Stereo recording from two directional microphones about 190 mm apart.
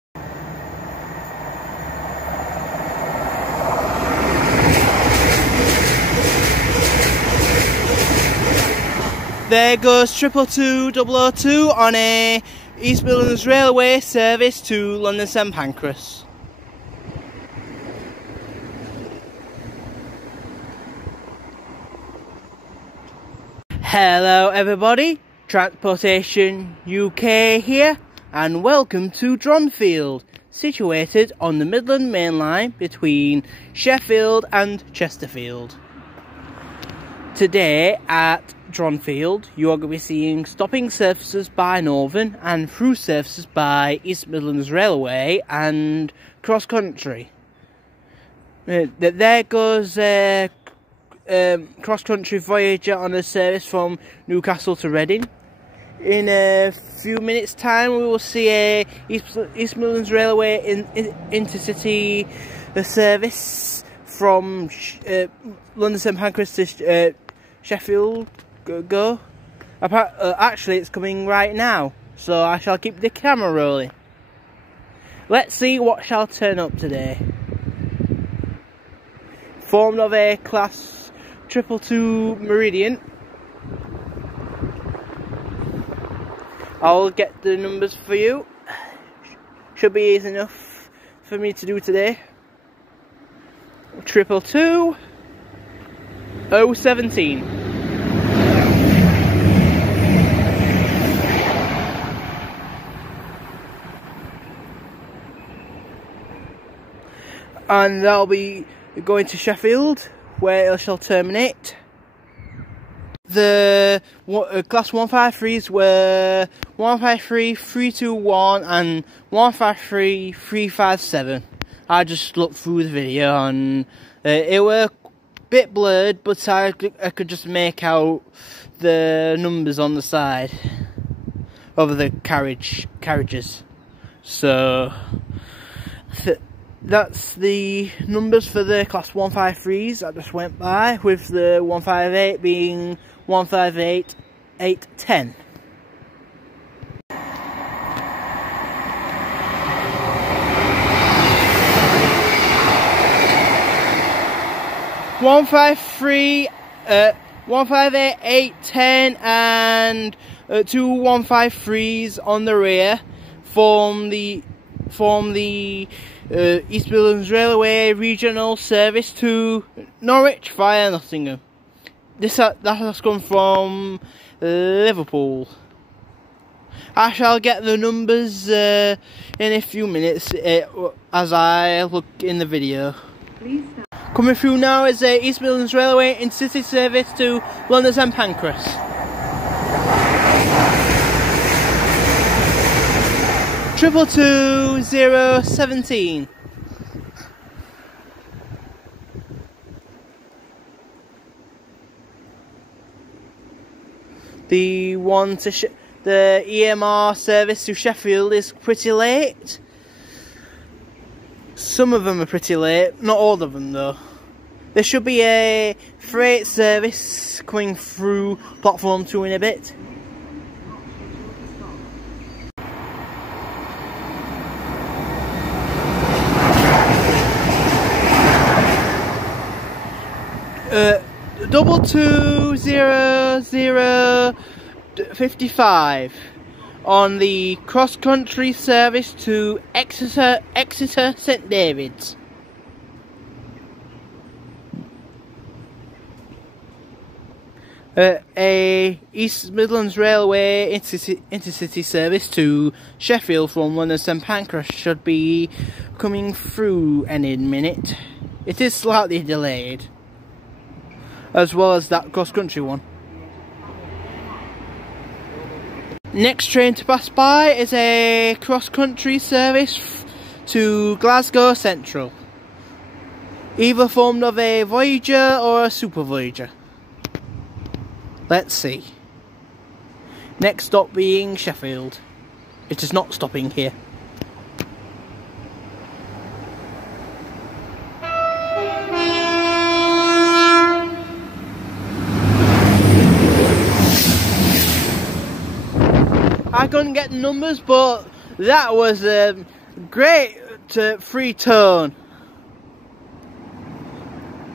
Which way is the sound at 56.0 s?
20° right (ahead or behind).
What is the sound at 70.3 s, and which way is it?
Speech, 10° right (ahead or behind).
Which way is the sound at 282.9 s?
5° right (ahead or behind).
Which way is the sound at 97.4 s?
10° left (ahead or behind).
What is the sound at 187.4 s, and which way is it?
Speech, 10° right (ahead or behind).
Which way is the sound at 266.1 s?
5° right (ahead or behind).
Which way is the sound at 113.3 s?
5° right (ahead or behind).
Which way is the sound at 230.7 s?
5° right (ahead or behind).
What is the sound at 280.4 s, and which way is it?
Speech, 10° right (ahead or behind).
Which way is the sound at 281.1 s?
10° right (ahead or behind).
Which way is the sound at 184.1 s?
5° right (ahead or behind).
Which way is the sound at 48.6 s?
5° right (ahead or behind).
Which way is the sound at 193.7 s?
5° right (ahead or behind).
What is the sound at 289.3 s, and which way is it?
Train, 5° left (ahead or behind).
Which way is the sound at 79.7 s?
10° right (ahead or behind).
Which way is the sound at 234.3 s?
5° right (ahead or behind).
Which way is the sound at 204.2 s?
5° right (ahead or behind).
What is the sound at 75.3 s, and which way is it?
Speech, 10° right (ahead or behind).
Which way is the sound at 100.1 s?
40° left (ahead or behind).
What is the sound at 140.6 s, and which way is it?
Speech, 10° right (ahead or behind).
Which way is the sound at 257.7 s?
10° right (ahead or behind).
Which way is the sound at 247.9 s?
10° right (ahead or behind).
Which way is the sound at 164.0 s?
5° right (ahead or behind).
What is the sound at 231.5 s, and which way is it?
Speech, 5° right (ahead or behind).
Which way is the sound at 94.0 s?
5° right (ahead or behind).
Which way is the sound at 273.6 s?
5° right (ahead or behind).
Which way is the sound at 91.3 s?
10° right (ahead or behind).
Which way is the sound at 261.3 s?
5° right (ahead or behind).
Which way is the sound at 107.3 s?
5° right (ahead or behind).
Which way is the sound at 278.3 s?
5° right (ahead or behind).